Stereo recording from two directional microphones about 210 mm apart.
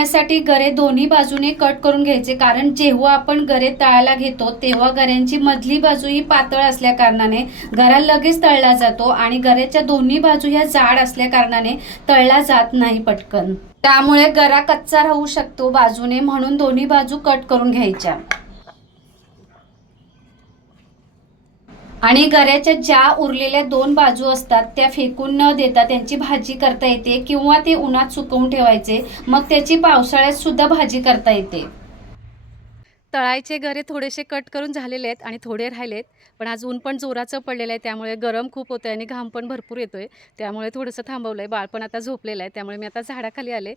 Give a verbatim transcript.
यासाठी गरे दोन्ही बाजूने कट करून घ्यायचे, कारण जेव्हा आपण गरे तळायला घेतो तेव्हा गऱ्यांची मधली बाजू ही पातळ असल्या कारणाने गरा लगेच तळला जातो आणि गऱ्याच्या दोन्ही बाजू ह्या जाड असल्या कारणाने तळला जात नाही पटकन, त्यामुळे गरा कच्चा राहू शकतो बाजूने, म्हणून दोन्ही बाजू कट करून घ्यायच्या। आणि गऱ्याच्या ज्या उरलेल्या दोन बाजू असतात त्या फेकून न देता त्यांची भाजी करता येते किंवा ते उन्हात सुकवून ठेवायचे, मग त्याची पावसाळ्यात सुद्धा भाजी करता येते। तळायचे गरे थोडेसे कट करून झालेले आहेत आणि थोडे राहिलेत, पण आज ऊन पण जोराचं पडलेलं आहे त्यामुळे गरम खूप होतं आणि घाम पण भरपूर येतोय, त्यामुळे थोडंसं थांबवलं आहे। बाळ पण आता झोपलेलं आहे त्यामुळे मी आता झाडाखाली आले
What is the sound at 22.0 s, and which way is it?
A woman's voice, 25° right (ahead or behind).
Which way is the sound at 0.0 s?
30° right (ahead or behind).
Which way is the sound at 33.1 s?
Centre (ahead or behind).